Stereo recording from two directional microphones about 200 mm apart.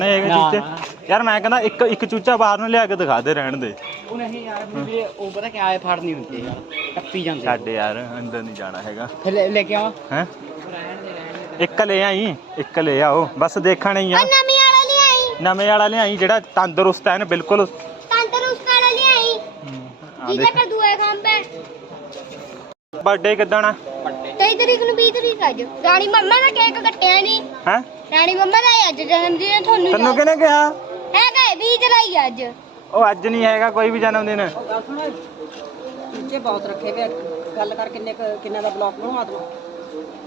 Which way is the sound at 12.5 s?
20° left (ahead or behind).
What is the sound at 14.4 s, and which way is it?
Child singing, 25° left (ahead or behind).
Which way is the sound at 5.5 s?
40° left (ahead or behind).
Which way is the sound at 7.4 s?
10° left (ahead or behind).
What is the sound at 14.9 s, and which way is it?
Child singing, 45° left (ahead or behind).